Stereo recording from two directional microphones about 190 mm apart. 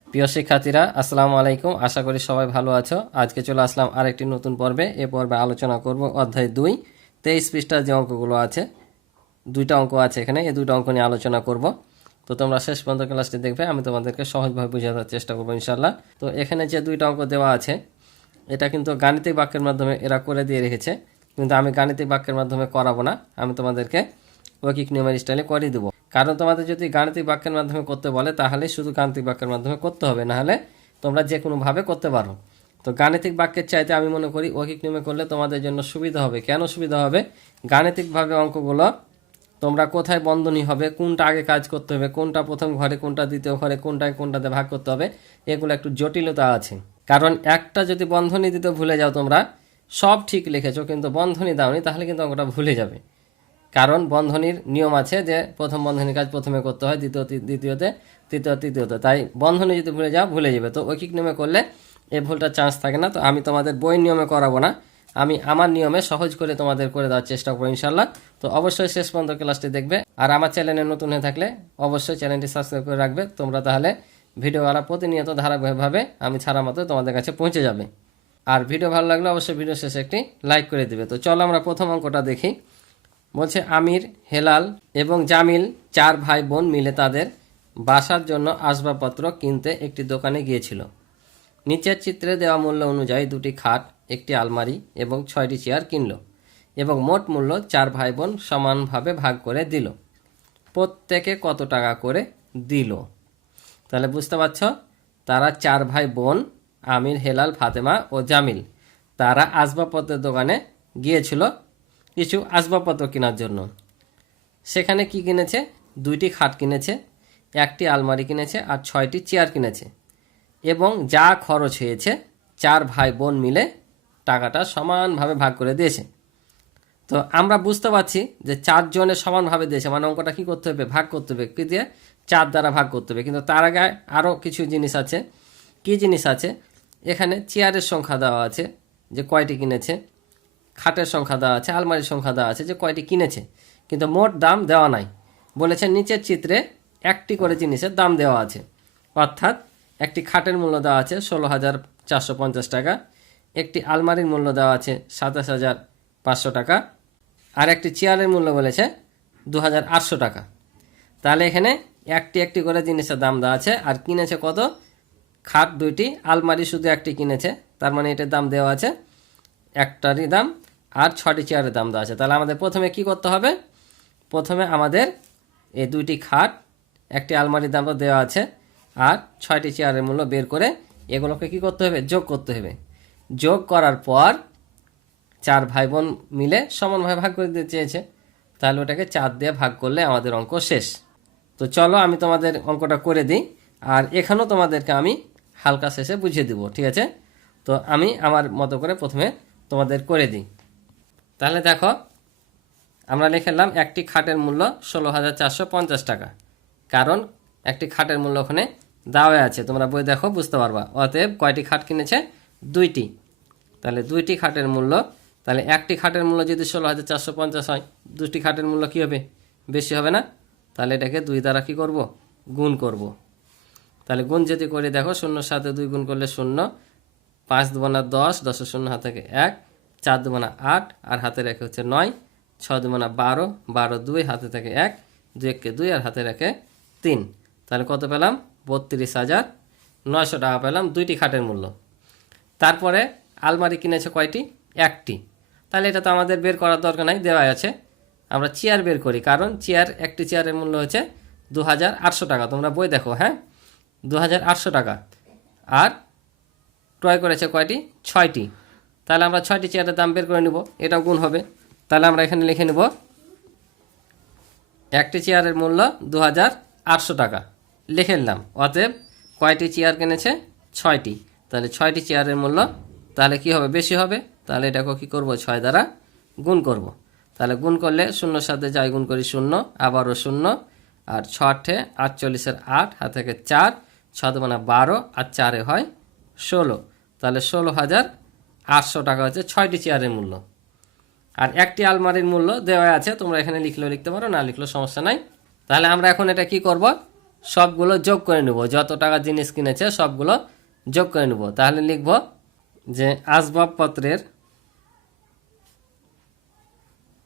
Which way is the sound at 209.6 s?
50° right (ahead or behind).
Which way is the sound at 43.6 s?
55° right (ahead or behind).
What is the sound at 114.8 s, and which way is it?
Speech, 50° right (ahead or behind).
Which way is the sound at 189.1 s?
45° right (ahead or behind).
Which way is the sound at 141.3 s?
55° right (ahead or behind).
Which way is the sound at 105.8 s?
55° right (ahead or behind).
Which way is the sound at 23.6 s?
55° right (ahead or behind).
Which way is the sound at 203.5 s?
90° right.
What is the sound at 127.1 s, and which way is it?
Speech, 55° right (ahead or behind).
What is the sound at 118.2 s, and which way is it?
Speech, 55° right (ahead or behind).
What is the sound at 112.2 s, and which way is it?
Speech, 50° right (ahead or behind).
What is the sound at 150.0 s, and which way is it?
Speech, 50° right (ahead or behind).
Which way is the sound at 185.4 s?
45° right (ahead or behind).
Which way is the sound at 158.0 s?
50° right (ahead or behind).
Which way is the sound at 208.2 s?
85° right.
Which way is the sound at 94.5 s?
55° right (ahead or behind).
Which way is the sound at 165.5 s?
50° right (ahead or behind).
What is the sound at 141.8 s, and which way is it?
Speech, 50° right (ahead or behind).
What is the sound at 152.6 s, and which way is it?
Speech, 50° right (ahead or behind).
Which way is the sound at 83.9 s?
50° right (ahead or behind).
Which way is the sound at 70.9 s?
50° right (ahead or behind).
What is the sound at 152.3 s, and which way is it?
Speech, 30° right (ahead or behind).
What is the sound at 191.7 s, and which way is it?
Speech, 45° right (ahead or behind).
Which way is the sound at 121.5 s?
55° right (ahead or behind).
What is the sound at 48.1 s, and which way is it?
Speech, 60° right (ahead or behind).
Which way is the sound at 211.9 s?
55° right (ahead or behind).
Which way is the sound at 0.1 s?
55° right (ahead or behind).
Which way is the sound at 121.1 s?
40° right (ahead or behind).